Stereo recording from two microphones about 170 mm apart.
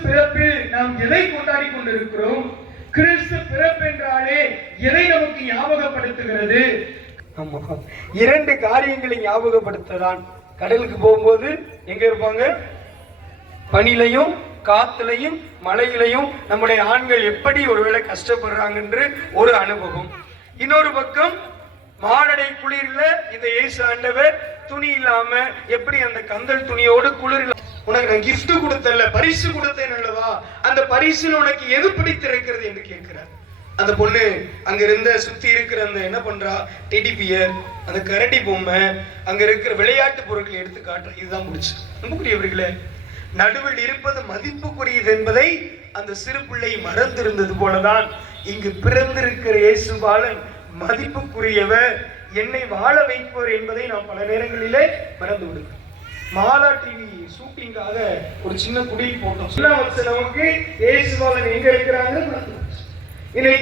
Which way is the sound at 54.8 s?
50° right (ahead or behind).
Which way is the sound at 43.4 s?
30° left (ahead or behind).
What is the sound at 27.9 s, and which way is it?
Speech, 75° left (ahead or behind).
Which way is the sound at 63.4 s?
5° right (ahead or behind).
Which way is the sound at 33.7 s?
65° left (ahead or behind).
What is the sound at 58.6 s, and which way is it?
A man's voice, 40° right (ahead or behind).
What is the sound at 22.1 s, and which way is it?
A man's voice, centre (ahead or behind).